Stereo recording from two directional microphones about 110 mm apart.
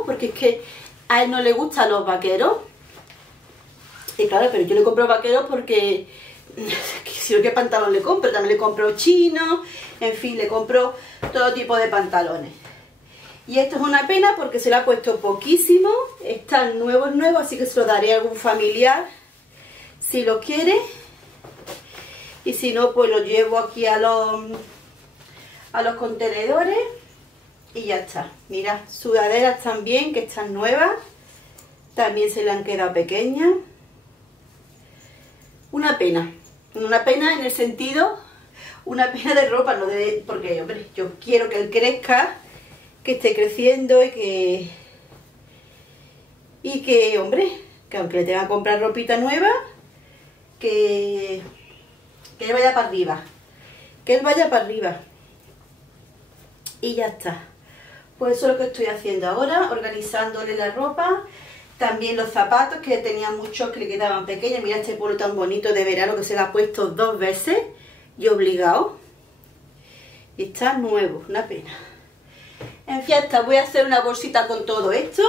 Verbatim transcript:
porque es que a él no le gustan los vaqueros. Y claro, pero yo le compro vaqueros porque si no, ¿qué pantalón le compro? También le compro chinos, en fin, le compro todo tipo de pantalones. Y esto es una pena porque se lo ha puesto poquísimo, están nuevos, nuevos, así que se lo daré a algún familiar si lo quiere. Y si no, pues lo llevo aquí a los, a los contenedores y ya está. Mirad, sudaderas también, que están nuevas, también se le han quedado pequeñas. Una pena, una pena en el sentido, una pena de ropa, no de, porque hombre, yo quiero que él crezca, que esté creciendo y que, y que, hombre, que aunque le tenga que comprar ropita nueva, que, que él vaya para arriba, que él vaya para arriba. Y ya está. Pues eso es lo que estoy haciendo ahora, organizándole la ropa. También los zapatos, que tenía muchos que le quedaban pequeños. Mira este polo tan bonito de verano que se le ha puesto dos veces y obligado. Y está nuevo, una pena. En fin, ya está, voy a hacer una bolsita con todo esto.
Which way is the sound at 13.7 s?
5° left (ahead or behind).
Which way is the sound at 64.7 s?
5° left (ahead or behind).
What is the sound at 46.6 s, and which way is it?
A woman's voice, 15° left (ahead or behind).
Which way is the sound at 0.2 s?
10° left (ahead or behind).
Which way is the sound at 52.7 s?
10° left (ahead or behind).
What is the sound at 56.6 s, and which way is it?
A woman's voice, 15° left (ahead or behind).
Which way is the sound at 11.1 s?
5° right (ahead or behind).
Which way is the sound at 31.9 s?
15° left (ahead or behind).